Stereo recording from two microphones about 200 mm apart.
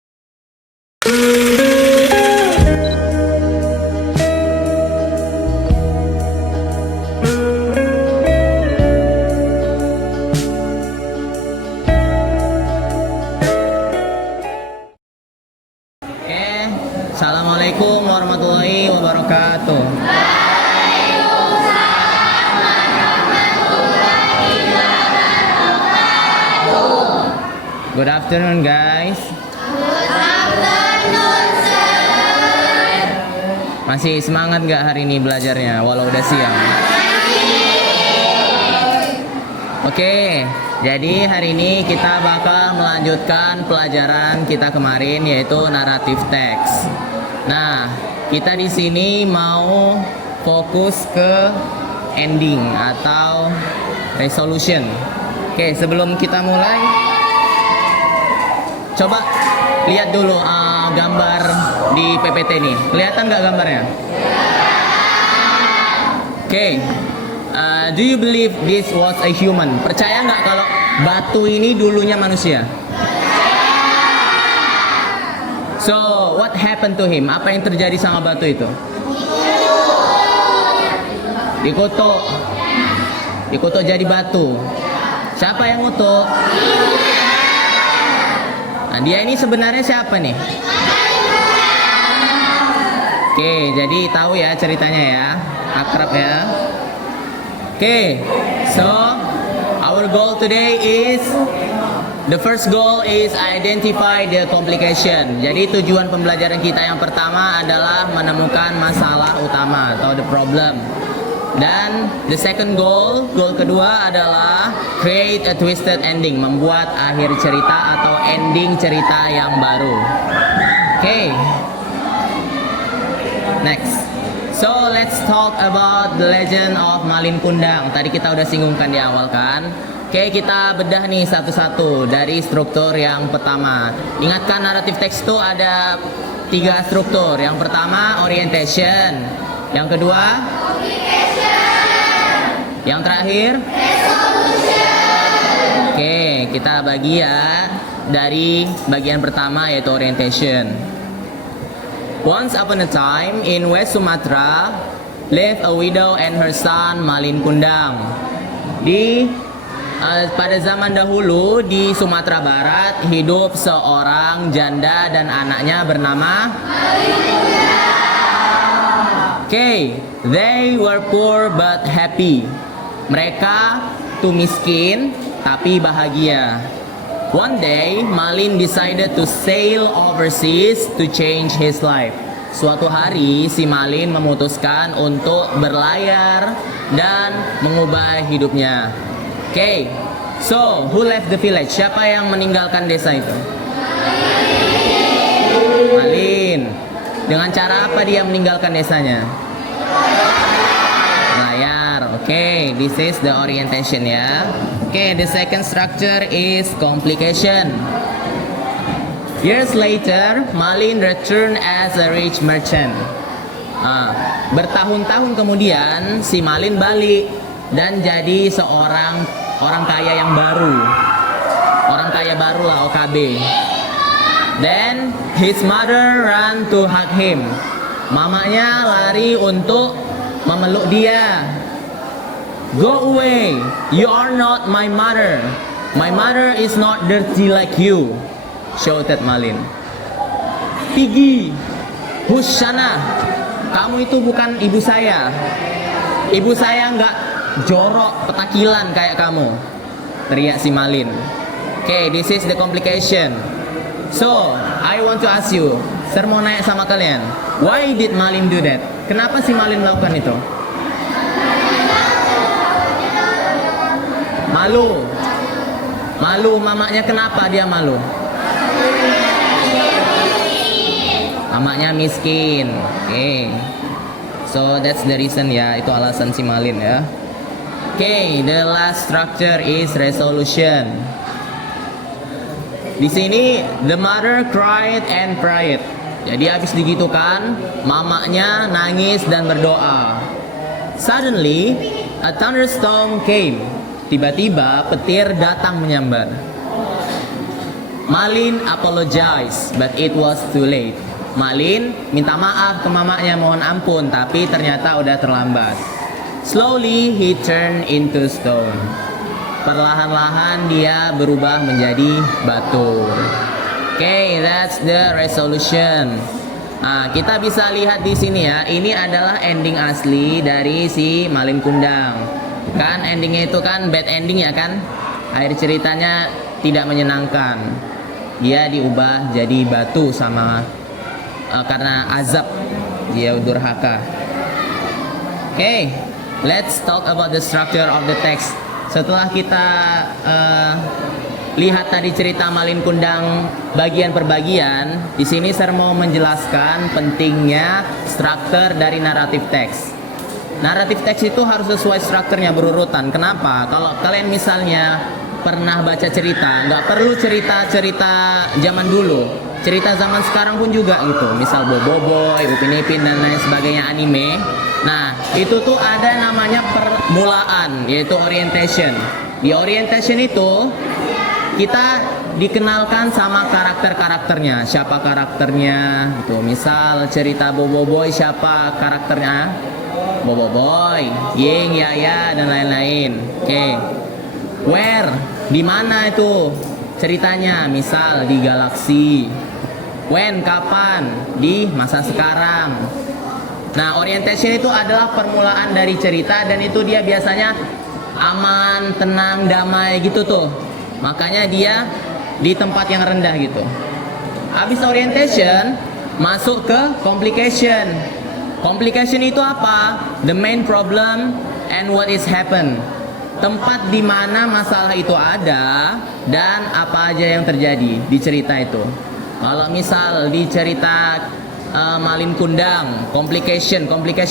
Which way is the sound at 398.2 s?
55° left (ahead or behind).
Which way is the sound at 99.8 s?
60° left (ahead or behind).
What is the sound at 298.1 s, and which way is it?
A man's voice, 60° left (ahead or behind).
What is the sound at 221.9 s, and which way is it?
Speech, 65° left (ahead or behind).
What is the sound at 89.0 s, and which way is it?
A man's voice, 60° left (ahead or behind).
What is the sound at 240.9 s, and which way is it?
A man's voice, 60° left (ahead or behind).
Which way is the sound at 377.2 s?
65° left (ahead or behind).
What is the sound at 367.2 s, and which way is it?
A woman's voice, 65° left (ahead or behind).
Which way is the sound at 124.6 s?
65° left (ahead or behind).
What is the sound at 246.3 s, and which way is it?
A man's voice, 65° left (ahead or behind).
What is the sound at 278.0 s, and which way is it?
Speech, 65° left (ahead or behind).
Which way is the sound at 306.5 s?
60° left (ahead or behind).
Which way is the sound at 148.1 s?
65° left (ahead or behind).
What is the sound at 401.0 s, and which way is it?
A woman's voice, 60° left (ahead or behind).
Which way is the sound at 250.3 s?
55° left (ahead or behind).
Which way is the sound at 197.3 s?
65° left (ahead or behind).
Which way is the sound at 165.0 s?
60° left (ahead or behind).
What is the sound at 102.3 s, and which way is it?
Speech, 65° left (ahead or behind).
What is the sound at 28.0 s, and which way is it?
Speech, 55° left (ahead or behind).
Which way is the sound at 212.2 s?
60° left (ahead or behind).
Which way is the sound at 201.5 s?
65° left (ahead or behind).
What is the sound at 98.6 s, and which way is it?
Music, 65° left (ahead or behind).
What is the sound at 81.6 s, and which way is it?
A man's voice, 55° left (ahead or behind).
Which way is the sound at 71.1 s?
55° left (ahead or behind).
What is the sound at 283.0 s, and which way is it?
A man's voice, 60° left (ahead or behind).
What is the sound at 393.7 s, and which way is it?
Speech, 65° left (ahead or behind).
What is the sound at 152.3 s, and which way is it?
Speech, 65° left (ahead or behind).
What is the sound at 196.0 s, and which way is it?
Mantra, 60° left (ahead or behind).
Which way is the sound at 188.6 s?
65° left (ahead or behind).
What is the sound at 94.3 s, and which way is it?
Speech, 55° left (ahead or behind).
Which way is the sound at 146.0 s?
65° left (ahead or behind).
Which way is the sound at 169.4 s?
65° left (ahead or behind).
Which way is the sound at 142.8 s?
60° left (ahead or behind).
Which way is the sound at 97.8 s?
65° left (ahead or behind).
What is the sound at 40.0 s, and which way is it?
Speech, 60° left (ahead or behind).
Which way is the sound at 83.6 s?
55° left (ahead or behind).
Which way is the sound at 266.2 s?
60° left (ahead or behind).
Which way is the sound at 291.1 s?
65° left (ahead or behind).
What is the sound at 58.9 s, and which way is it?
Speech, 60° left (ahead or behind).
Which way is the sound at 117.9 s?
55° left (ahead or behind).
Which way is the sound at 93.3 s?
65° left (ahead or behind).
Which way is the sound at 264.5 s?
55° left (ahead or behind).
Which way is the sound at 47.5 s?
65° left (ahead or behind).